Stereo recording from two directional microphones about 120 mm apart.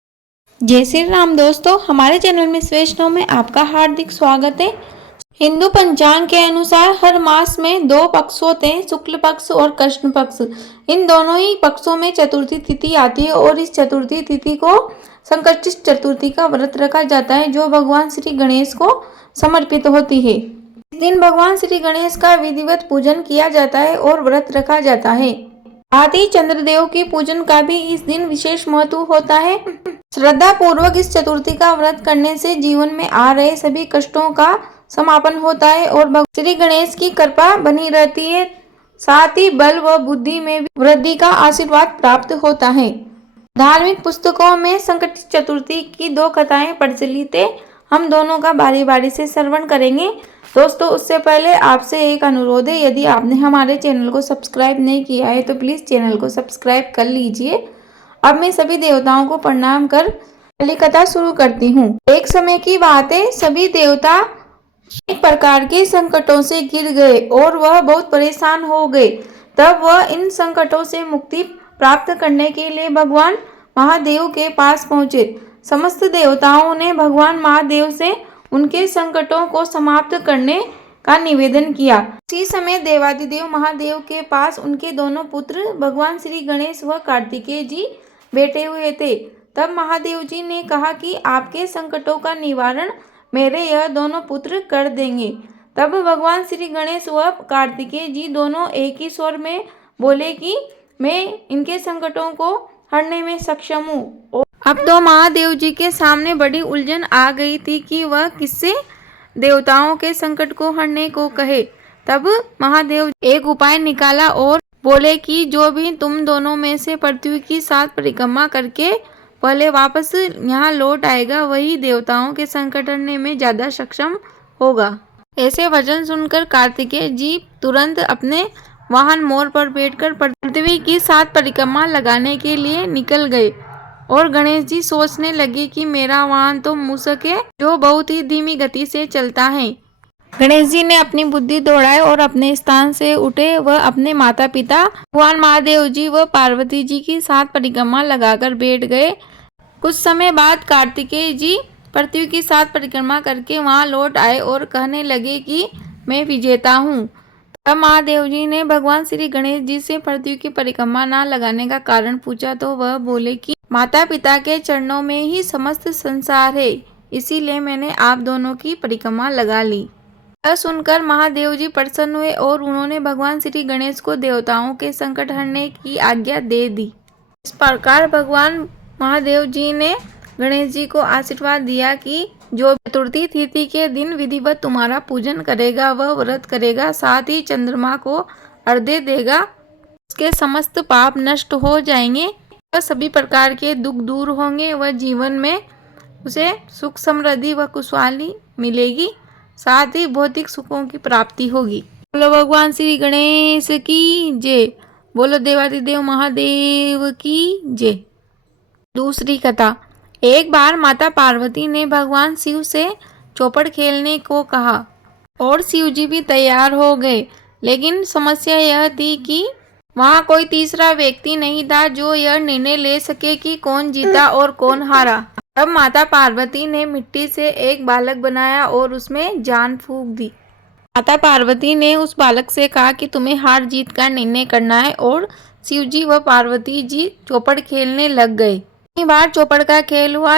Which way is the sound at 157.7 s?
45° right (ahead or behind).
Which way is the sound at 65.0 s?
40° right (ahead or behind).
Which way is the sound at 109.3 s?
20° right (ahead or behind).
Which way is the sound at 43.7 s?
35° right (ahead or behind).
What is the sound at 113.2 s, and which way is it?
A woman's voice, 35° right (ahead or behind).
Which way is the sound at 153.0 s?
40° right (ahead or behind).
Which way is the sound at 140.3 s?
70° right (ahead or behind).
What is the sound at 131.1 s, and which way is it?
Speech, 35° right (ahead or behind).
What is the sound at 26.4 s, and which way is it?
A woman's voice, 35° right (ahead or behind).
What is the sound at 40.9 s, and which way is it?
A woman's voice, 35° right (ahead or behind).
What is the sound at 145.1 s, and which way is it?
A woman's voice, 45° right (ahead or behind).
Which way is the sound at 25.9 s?
50° right (ahead or behind).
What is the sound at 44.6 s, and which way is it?
A woman's voice, 20° right (ahead or behind).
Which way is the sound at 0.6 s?
70° right (ahead or behind).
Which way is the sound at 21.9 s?
35° right (ahead or behind).